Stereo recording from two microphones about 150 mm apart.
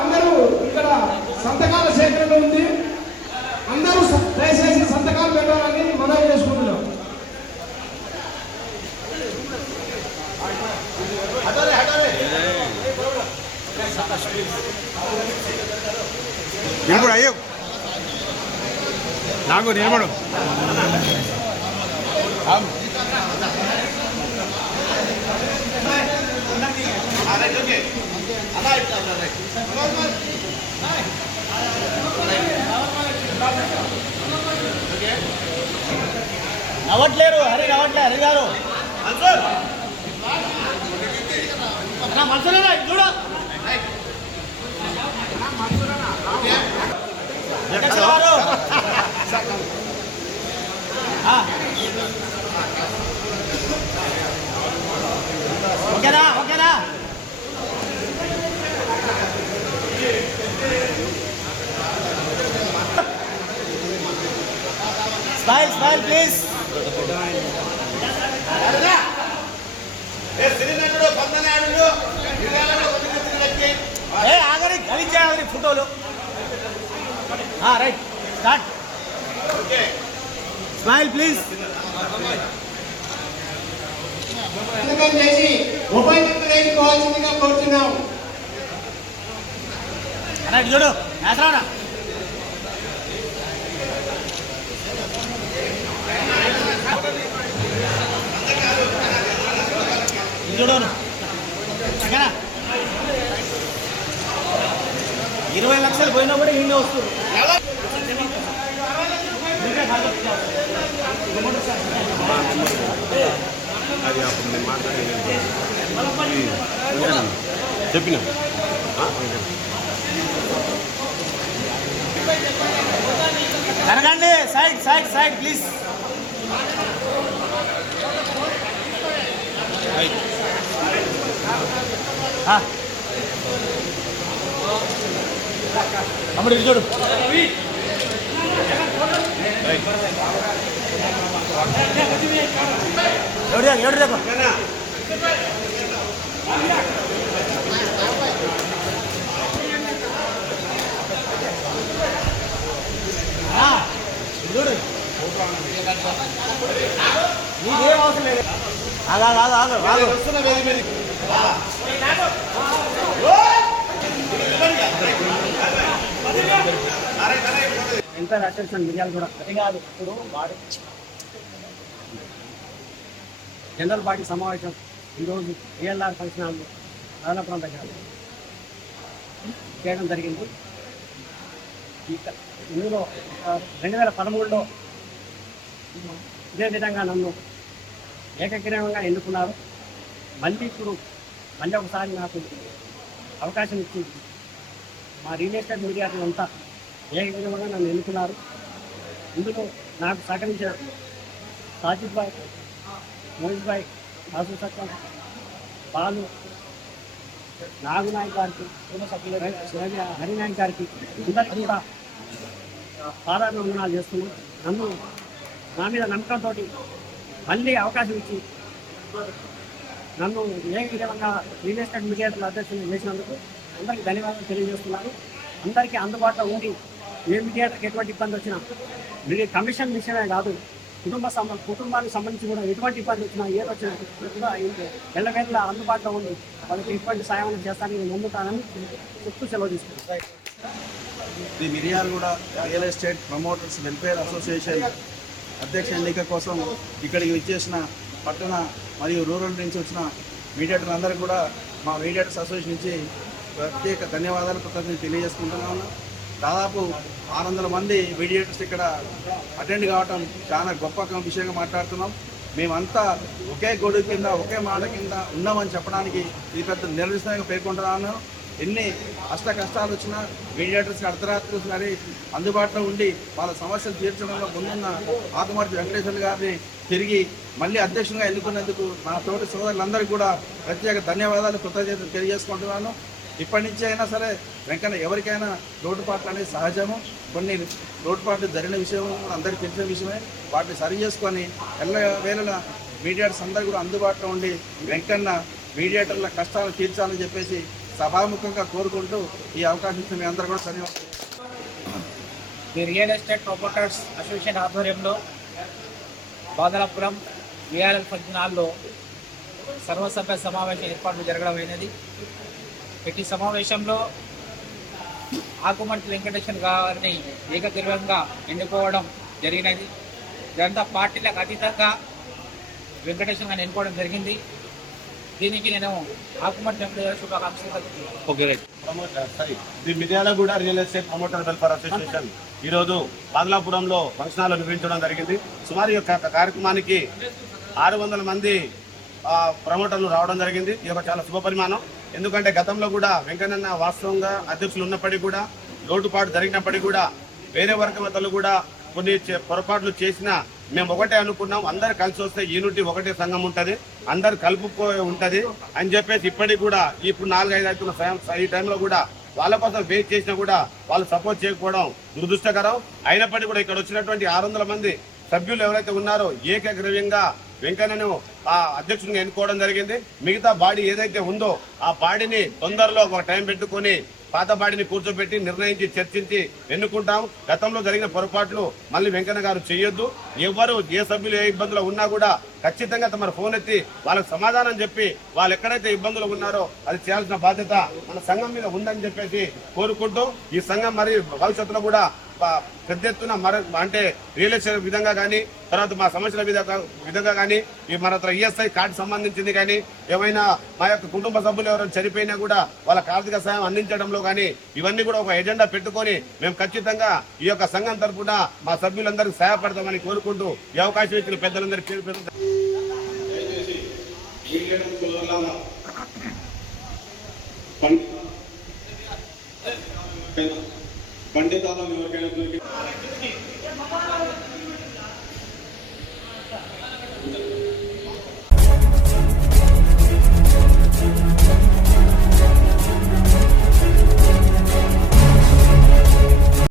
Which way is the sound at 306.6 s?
10° right (ahead or behind).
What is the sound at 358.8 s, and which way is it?
A man's voice, 15° right (ahead or behind).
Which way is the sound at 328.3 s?
65° right (ahead or behind).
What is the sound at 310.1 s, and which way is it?
A man's voice, 15° right (ahead or behind).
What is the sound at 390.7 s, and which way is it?
A man's voice, 15° right (ahead or behind).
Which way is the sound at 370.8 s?
5° left (ahead or behind).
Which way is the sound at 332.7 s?
10° right (ahead or behind).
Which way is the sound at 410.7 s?
10° right (ahead or behind).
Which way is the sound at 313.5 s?
15° right (ahead or behind).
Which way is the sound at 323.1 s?
15° right (ahead or behind).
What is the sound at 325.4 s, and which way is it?
A man's voice, 10° right (ahead or behind).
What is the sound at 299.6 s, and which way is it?
A man's voice, 10° right (ahead or behind).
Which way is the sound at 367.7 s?
10° right (ahead or behind).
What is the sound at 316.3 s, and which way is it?
A man's voice, 15° right (ahead or behind).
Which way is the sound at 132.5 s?
15° right (ahead or behind).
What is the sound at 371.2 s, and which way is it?
A man's voice, 10° right (ahead or behind).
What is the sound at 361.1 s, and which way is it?
A man's voice, centre (ahead or behind).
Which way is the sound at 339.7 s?
5° right (ahead or behind).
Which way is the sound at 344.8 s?
5° right (ahead or behind).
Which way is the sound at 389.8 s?
10° right (ahead or behind).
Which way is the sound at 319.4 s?
15° right (ahead or behind).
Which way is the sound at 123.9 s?
25° right (ahead or behind).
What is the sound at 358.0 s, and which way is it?
Speech, centre (ahead or behind).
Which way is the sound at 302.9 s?
10° right (ahead or behind).